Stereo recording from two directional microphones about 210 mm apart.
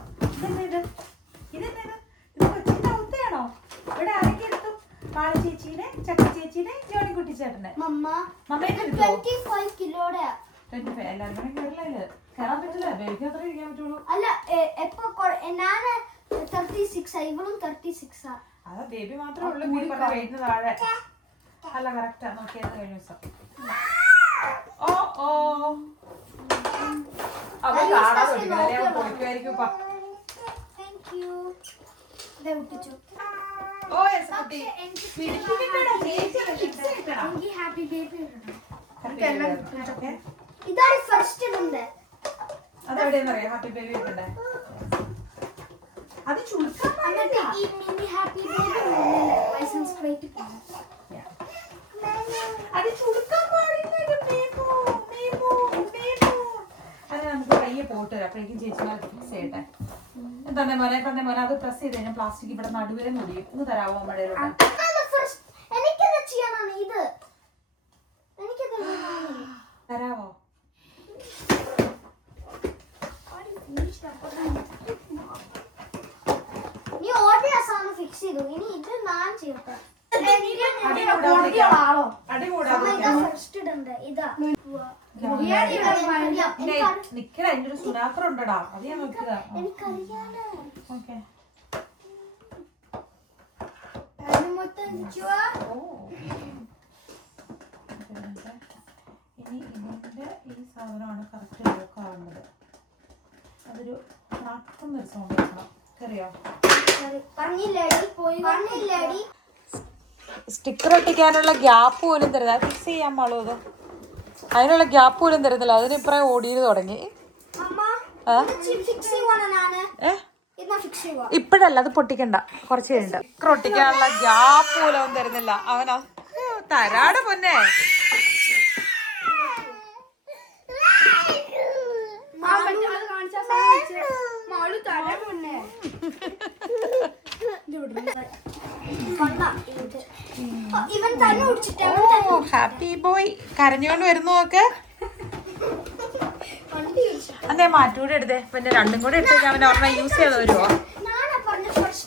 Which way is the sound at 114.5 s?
25° right (ahead or behind).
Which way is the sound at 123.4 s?
Centre (ahead or behind).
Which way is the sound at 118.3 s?
20° right (ahead or behind).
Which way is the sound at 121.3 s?
20° right (ahead or behind).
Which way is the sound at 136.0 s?
Centre (ahead or behind).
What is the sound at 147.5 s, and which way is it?
Speech, 5° right (ahead or behind).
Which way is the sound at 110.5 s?
25° right (ahead or behind).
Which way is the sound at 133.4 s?
10° right (ahead or behind).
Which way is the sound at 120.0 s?
30° right (ahead or behind).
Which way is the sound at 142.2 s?
5° right (ahead or behind).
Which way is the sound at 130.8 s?
45° right (ahead or behind).